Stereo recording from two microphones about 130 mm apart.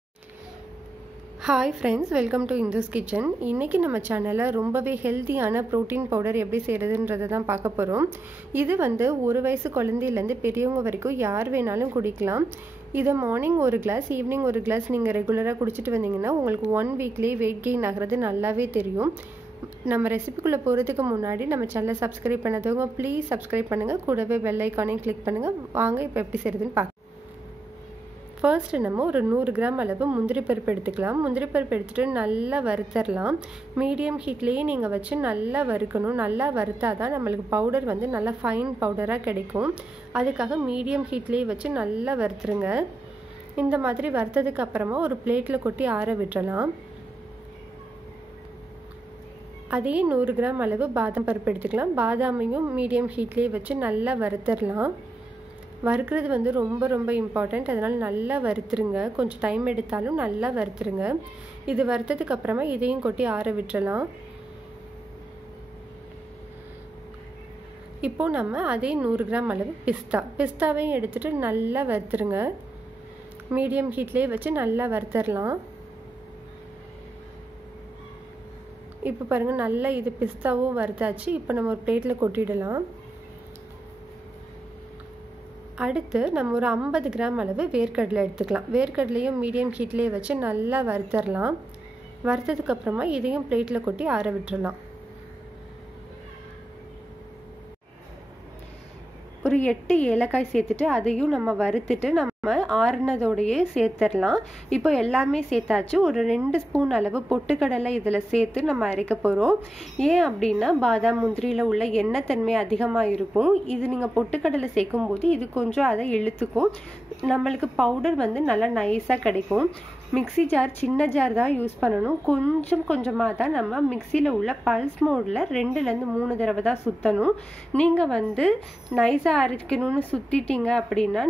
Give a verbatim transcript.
Hi friends, welcome to Indus Kitchen. இன்னைக்கு நம்ம சேனல்ல ரொம்பவே ஹெல்தியான புரோட்டீன் பவுடர் எப்படி செய்யறதுன்றதை தான் பார்க்க போறோம். இது வந்து ஒரு வயசு குழந்தையில இருந்து பெரியவங்க வரைக்கும் யார் வேணாலும் குடிக்கலாம். இத மார்னிங் ஒரு கிளாஸ், ஈவினிங் ஒரு கிளாஸ் நீங்க ரெகுலரா குடிச்சிட்டு வந்தீங்கன்னா உங்களுக்கு one வீக்லயே weight gain ஆகிறது நல்லாவே தெரியும். நம்ம ரெசிபிக்குள்ள போறதுக்கு முன்னாடி நம்ம சேனலை சப்ஸ்கிரைப் பண்ணாதவங்க ப்ளீஸ் சப்ஸ்கிரைப் பண்ணுங்க. கூடவே பெல் ஐகானையும் கிளிக் பண்ணுங்க. வாங்க இப்போ எப்படி செய்யறதுன்னு பார்க்கலாம். First நம்ம ஒரு நூறு கிராம் அளவு முந்திரி பருப்பு எடுத்துக்கலாம். முந்திரி பருப்பு எடுத்துட்டு நல்லா வறுத்தறலாம். மீடியம் ஹீட்லயே நீங்க வச்சு நல்லா வறுக்கணும். நல்லா வறுத்தாதான் நமக்கு பவுடர் வந்து நல்லா ஃபைன் பவுடரா கிடைக்கும். அதுக்காக மீடியம் ஹீட்லயே வச்சு நல்லா வறுத்துருங்க. இந்த மாதிரி வறுத்ததுக்கு அப்புறமா ஒரு பிளேட்ல கொட்டி ஆற விட்டுறலாம். அதே நூறு கிராம் அளவு பாதாம் பருப்பு எடுத்துக்கலாம். பாதாமையும் மீடியம் ஹீட்லயே வச்சு நல்லா வறுத்தறலாம். வறுக்கிறது வந்து ரொம்ப ரொம்ப இம்பார்ட்டன்ட். அதனால நல்லா வறுத்துருங்க. கொஞ்சம் டைம் எடுத்தாலும் நல்லா வறுத்துருங்க. இது வறுத்ததுக்கு அப்புறமா இதையும் கொட்டி ஆற விட்டுறலாம். இப்போ நம்ம அதே நூறு கிராம் அளவு பிஸ்தா பிஸ்தாவையும் எடுத்துட்டு நல்லா வறுத்துருங்க. மீடியம் ஹீட்லயே வச்சு நல்லா வறுத்தறலாம். இப்போ பாருங்க நல்லா இது பிஸ்தாவும் வறுத்தாச்சு. இப்போ நம்ம ஒரு பிளேட்ல கொட்டிடலாம். அடுத்து நம்ம ஒரு ஐம்பது கிராம் அளவு வேர்க்கடலை எடுத்துக்கலாம். வேர்க்கடலையும் மீடியம் ஹீட்லயே வச்சு நல்லா வறுத்தறலாம். வறுத்ததுக்கு அப்புறமா இதையும் பிளேட்ல கொட்டி ஆற விட்டுறலாம். ஒரு எட்டு ஏலக்காய் சேர்த்துட்டு அதையும் நம்ம வறுத்துட்டு நம்ம ஆறுனதோடையே சேர்த்துடலாம். இப்போ எல்லாமே சேர்த்தாச்சு. ஒரு ரெண்டு ஸ்பூன் அளவு பொட்டுக்கடலை இதில் சேர்த்து நம்ம அரைக்க போகிறோம். ஏன் அப்படின்னா பாதாம் முந்திரியில் உள்ள எண்ணெய் தன்மை அதிகமாக இருக்கும். இது நீங்கள் பொட்டுக்கடலை சேர்க்கும் போது இது கொஞ்சம் அதை இழுத்துக்கும். நம்மளுக்கு பவுடர் வந்து நல்லா நைஸாக கிடைக்கும். மிக்சி ஜார் சின்ன ஜார் தான் யூஸ் பண்ணணும். கொஞ்சம் கொஞ்சமாக தான் நம்ம மிக்சியில் உள்ள பல்ஸ் மோடில் ரெண்டுலேருந்து மூணு தடவை தான் சுற்றணும். நீங்கள் வந்து நைஸாக அரைக்கணும்னு சுற்றிட்டீங்க அப்படின்னா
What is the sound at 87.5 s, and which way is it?
A woman's voice, 10° right (ahead or behind).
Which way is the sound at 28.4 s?
10° right (ahead or behind).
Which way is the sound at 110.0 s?
5° left (ahead or behind).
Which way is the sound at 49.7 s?
10° right (ahead or behind).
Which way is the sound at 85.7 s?
5° right (ahead or behind).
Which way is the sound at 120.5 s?
15° left (ahead or behind).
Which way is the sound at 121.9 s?
10° right (ahead or behind).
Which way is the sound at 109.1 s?
15° right (ahead or behind).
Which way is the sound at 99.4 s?
10° left (ahead or behind).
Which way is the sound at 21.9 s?
15° right (ahead or behind).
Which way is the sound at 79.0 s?
15° right (ahead or behind).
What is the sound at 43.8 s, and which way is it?
A woman's voice, 10° right (ahead or behind).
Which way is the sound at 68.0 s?
10° right (ahead or behind).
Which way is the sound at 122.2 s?
5° left (ahead or behind).